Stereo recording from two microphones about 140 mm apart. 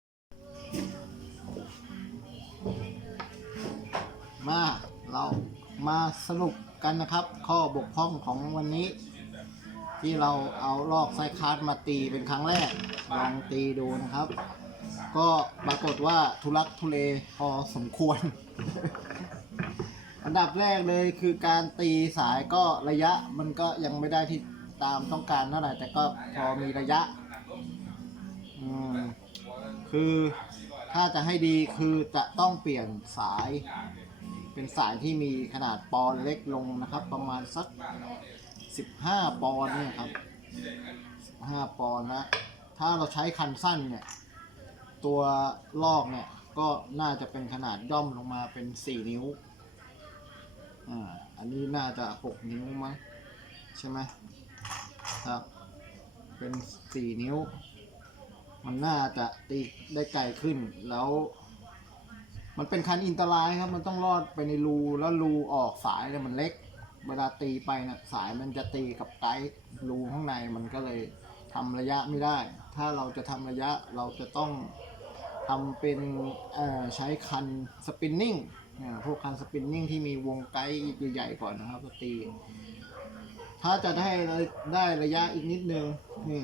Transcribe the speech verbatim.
มาเรามาสรุปกันนะครับข้อบกพร่องของวันนี้ที่เราเอาลอกไซคาร์ดมาตีเป็นครั้งแรกลองตีดูนะครับก็ปรากฏว่าทุลักทุเลพอสมควร อันดับแรกเลยคือการตีสายก็ระยะมันก็ยังไม่ได้ที่ตามต้องการเท่าไหร่แต่ก็พอมีระยะอืมคือถ้าจะให้ดีคือจะต้องเปลี่ยนสายเป็นสายที่มีขนาดปอนด์เล็กลงนะครับประมาณสักสิบห้าปอนด์เนี่ยครับสิบห้าปอนด์นะถ้าเราใช้คันสั้นเนี่ยตัวลอกเนี่ยก็น่าจะเป็นขนาดย่อมลงมาเป็นสี่นิ้วอ่าอันนี้น่าจะหกนิ้วมั้งใช่ไหมครับเป็นสี่นิ้วมันน่าจะตีได้ไกลขึ้นแล้วมันเป็นคันอินเตอร์ไลน์ครับมันต้องลอดไปในรูแล้วรูออกสายเนี่ยมันเล็กเวลาตีไปนะสายมันจะตีกับไกด์รูข้างในมันก็เลยทำระยะไม่ได้ถ้าเราจะทำระยะเราจะต้องทำเป็นใช้คันสปินนิ่งพวกคันสปินนิ่งที่มีวงไกด์ใหญ่ๆก่อนนะครับตีถ้าจะได้ได้ระยะอีกนิดนึงนี่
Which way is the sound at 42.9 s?
35° left (ahead or behind).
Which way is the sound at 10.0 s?
35° left (ahead or behind).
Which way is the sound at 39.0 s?
40° left (ahead or behind).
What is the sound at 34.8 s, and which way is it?
Speech, 40° left (ahead or behind).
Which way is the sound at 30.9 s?
35° left (ahead or behind).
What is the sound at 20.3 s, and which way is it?
Speech, 40° left (ahead or behind).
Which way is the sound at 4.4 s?
35° left (ahead or behind).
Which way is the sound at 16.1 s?
35° left (ahead or behind).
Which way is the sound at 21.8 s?
35° left (ahead or behind).